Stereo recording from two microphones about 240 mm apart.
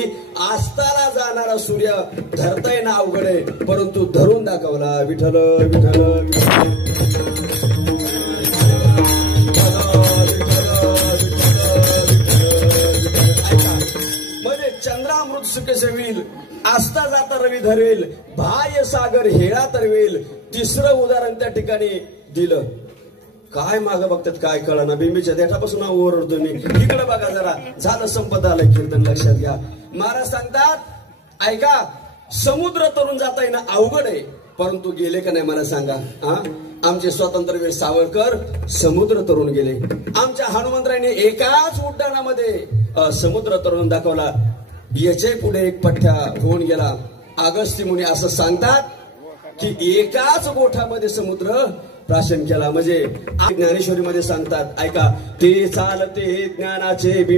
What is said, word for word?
आस्ताला जाणारा सूर्य धरता येणं अवघड आहे, परंतु धरून दाखवला विठ्ठल विठ्ठल म्हणजे चंद्रामृत सुकेश होईल, आस्ता जाता रवी धरवेल, बाह्य सागर हेळा तरवेल. तिसरं उदाहरण त्या ठिकाणी दिलं. काय माग बघतात काय कळना, बिंबीच्या देठापासून ओरडतो मी. इकडे बघा जरा, झालं संपत आलं कीर्तन, लक्षात घ्या. महाराज सांगतात ऐका, समुद्र तरून जाता येणं अवघड आहे, परंतु गेले का नाही मला सांगा. हा, आमचे स्वातंत्र्यवीर सावरकर समुद्र तरून गेले. आमच्या हनुमंतरायने एकाच उड्डाणामध्ये समुद्र तरून दाखवला. याचे पुढे एक पठ्ठा होऊन गेला. अगस्ती मुनी असं सांगतात की एकाच गोठ्यामध्ये समुद्र प्राशन केला. म्हणजे ज्ञानेश्वरी मध्ये सांगतात ऐका, ते चालते ज्ञानाचे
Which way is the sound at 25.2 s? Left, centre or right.
Left.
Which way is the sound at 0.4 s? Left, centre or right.
Left.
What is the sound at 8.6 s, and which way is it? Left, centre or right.
Music, left.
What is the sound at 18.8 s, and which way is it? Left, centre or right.
Speech, left.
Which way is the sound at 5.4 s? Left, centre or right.
Left.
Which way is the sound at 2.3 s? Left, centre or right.
Left.